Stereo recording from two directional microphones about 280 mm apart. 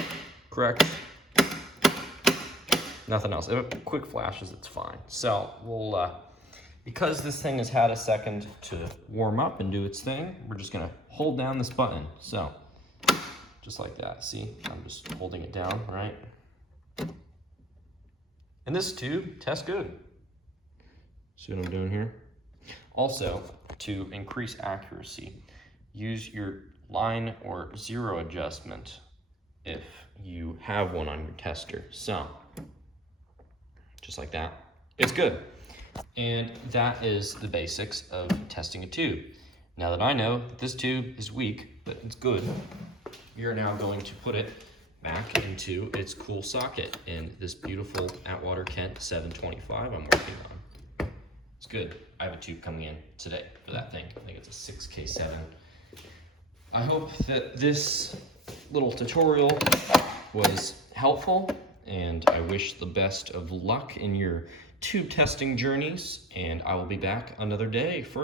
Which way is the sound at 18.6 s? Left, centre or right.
Centre.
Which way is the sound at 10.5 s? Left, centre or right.
Centre.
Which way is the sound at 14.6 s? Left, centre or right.
Centre.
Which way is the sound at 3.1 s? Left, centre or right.
Centre.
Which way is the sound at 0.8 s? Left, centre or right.
Centre.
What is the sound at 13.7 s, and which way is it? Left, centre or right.
Speech, centre.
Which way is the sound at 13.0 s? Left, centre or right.
Centre.